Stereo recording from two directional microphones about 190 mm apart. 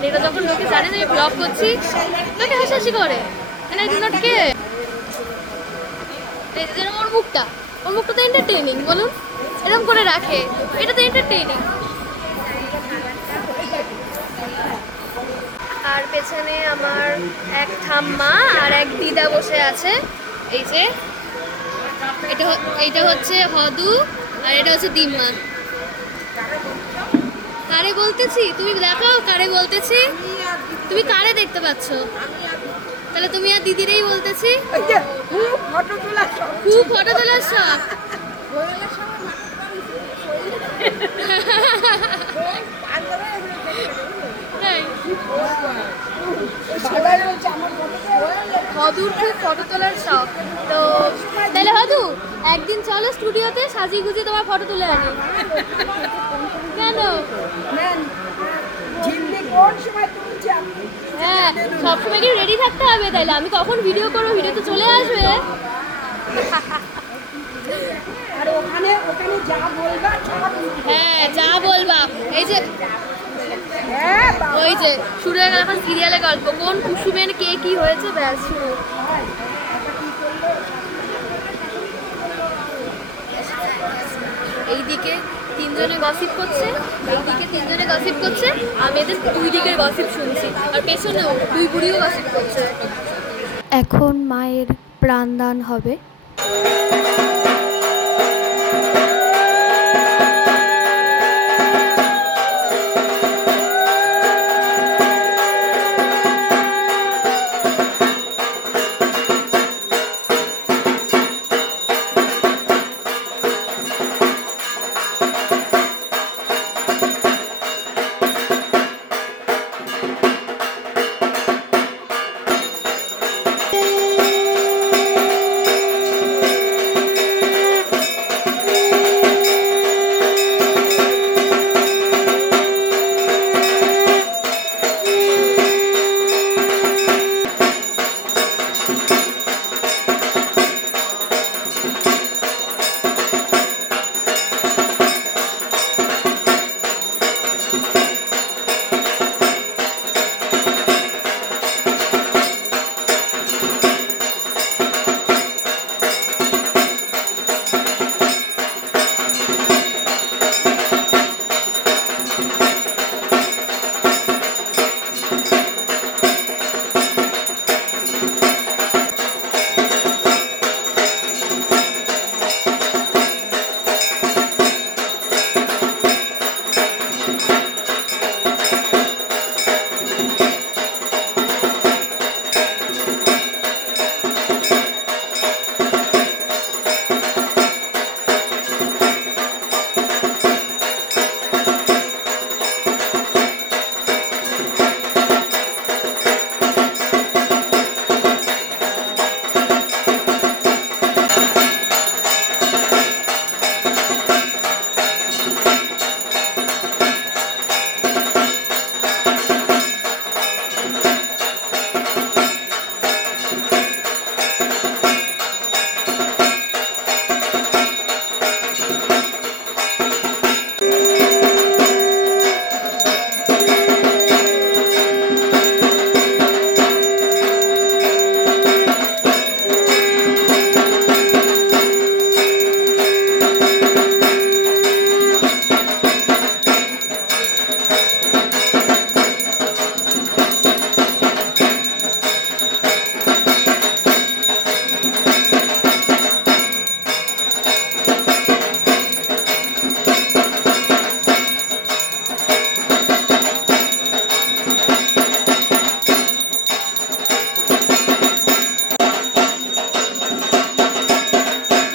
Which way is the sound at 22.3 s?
40° right (ahead or behind).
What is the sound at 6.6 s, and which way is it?
A woman's voice, 5° left (ahead or behind).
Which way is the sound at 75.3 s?
5° right (ahead or behind).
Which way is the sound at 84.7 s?
55° right (ahead or behind).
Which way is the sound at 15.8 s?
15° right (ahead or behind).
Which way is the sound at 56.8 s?
15° right (ahead or behind).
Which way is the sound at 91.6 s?
20° right (ahead or behind).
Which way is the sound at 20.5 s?
35° right (ahead or behind).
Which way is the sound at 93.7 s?
50° left (ahead or behind).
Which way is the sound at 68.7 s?
15° left (ahead or behind).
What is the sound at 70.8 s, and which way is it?
A woman's voice, 35° right (ahead or behind).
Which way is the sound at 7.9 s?
20° left (ahead or behind).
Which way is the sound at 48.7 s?
20° right (ahead or behind).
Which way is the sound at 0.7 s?
5° right (ahead or behind).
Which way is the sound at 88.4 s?
10° right (ahead or behind).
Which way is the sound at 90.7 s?
30° right (ahead or behind).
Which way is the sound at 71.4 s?
35° right (ahead or behind).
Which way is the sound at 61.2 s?
15° right (ahead or behind).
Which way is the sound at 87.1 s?
10° left (ahead or behind).